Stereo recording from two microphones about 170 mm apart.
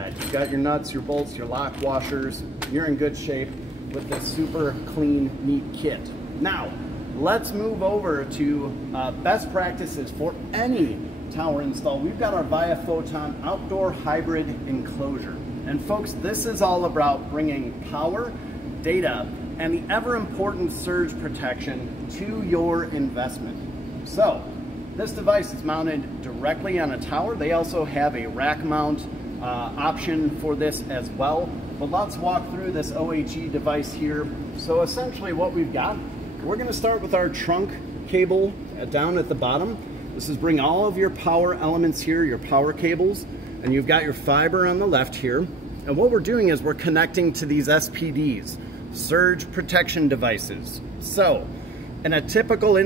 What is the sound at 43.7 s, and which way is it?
Speech, 75° right (ahead or behind).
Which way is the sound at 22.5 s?
20° right (ahead or behind).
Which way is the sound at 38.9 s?
40° right (ahead or behind).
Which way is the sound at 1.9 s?
20° right (ahead or behind).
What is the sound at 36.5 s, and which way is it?
Speech, 40° right (ahead or behind).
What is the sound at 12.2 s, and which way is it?
Speech, 20° right (ahead or behind).